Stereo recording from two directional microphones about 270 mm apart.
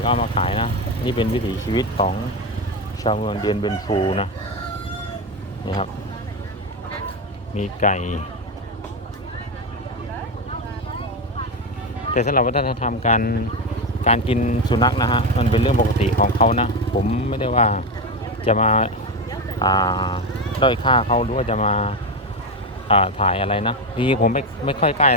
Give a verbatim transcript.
ก็เอามาขายนะนี่เป็นวิถีชีวิตของชาวเมืองเดียนเบนฟูนะนี่ครับมีไก่แต่สำหรับวัฒนธรรมการการกินสุนัขนะฮะมันเป็นเรื่องปกติของเขานะผมไม่ได้ว่าจะมาอ่าด้อยค่าเขาหรือว่าจะมาอ่าถ่ายอะไรนะทีผมไม่ไม่ค่อยกล้า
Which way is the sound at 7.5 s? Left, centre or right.
Left.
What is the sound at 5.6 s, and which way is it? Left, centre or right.
Speech, centre.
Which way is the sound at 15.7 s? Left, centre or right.
Left.